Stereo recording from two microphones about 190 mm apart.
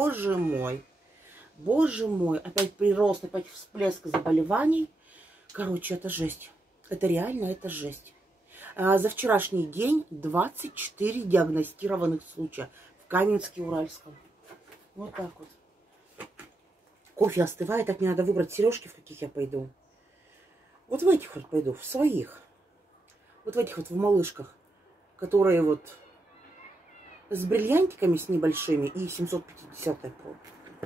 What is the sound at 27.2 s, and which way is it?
Speech, 10° right (ahead or behind).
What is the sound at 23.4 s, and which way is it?
Speech, 10° right (ahead or behind).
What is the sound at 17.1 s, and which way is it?
Speech, 15° right (ahead or behind).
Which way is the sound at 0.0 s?
10° right (ahead or behind).